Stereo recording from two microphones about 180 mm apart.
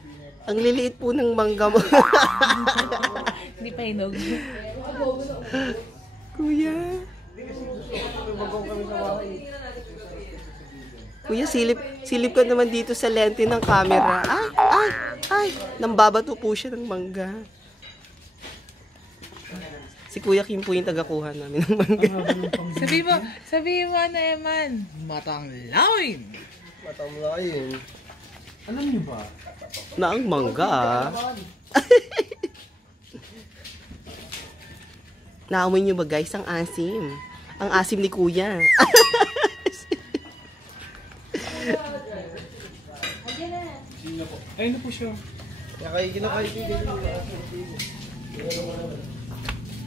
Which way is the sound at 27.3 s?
15° left (ahead or behind).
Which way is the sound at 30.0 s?
Centre (ahead or behind).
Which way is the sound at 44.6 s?
65° left (ahead or behind).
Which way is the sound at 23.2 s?
60° left (ahead or behind).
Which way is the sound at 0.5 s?
Centre (ahead or behind).